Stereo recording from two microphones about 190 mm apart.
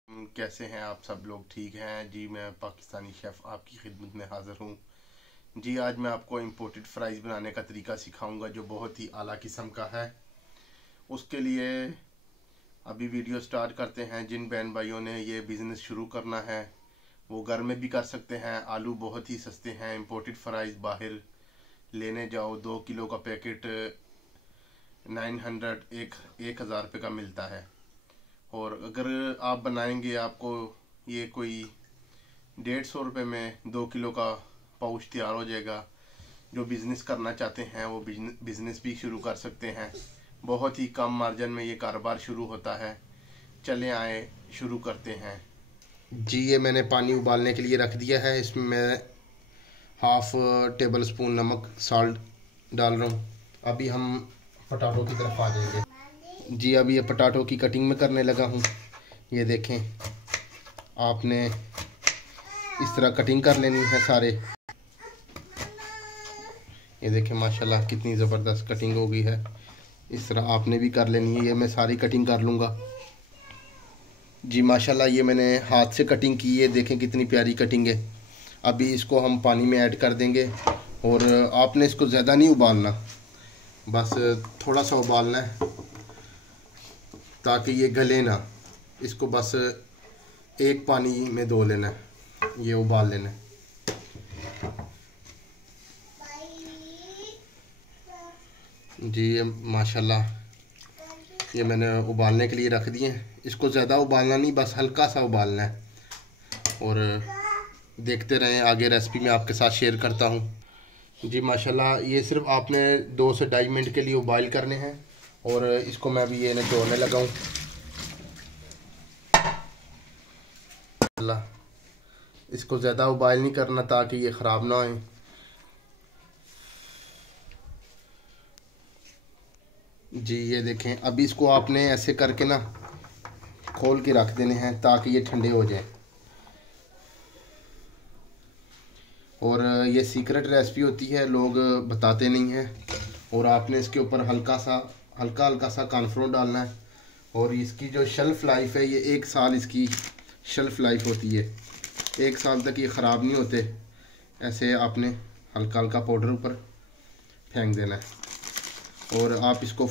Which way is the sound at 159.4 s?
90° left.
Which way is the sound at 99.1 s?
60° left (ahead or behind).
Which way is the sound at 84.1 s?
80° left.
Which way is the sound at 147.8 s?
70° left (ahead or behind).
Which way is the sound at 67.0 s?
45° left (ahead or behind).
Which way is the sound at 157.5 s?
90° left.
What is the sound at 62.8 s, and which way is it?
Speech, 55° left (ahead or behind).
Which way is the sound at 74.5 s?
45° left (ahead or behind).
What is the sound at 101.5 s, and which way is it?
Speech, 65° left (ahead or behind).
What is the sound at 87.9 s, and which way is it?
Speech, 90° left.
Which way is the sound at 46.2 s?
50° left (ahead or behind).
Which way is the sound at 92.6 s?
90° left.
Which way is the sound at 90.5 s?
90° left.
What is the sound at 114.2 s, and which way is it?
Speech, 40° right (ahead or behind).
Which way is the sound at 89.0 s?
80° left.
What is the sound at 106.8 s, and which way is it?
Speech, 60° left (ahead or behind).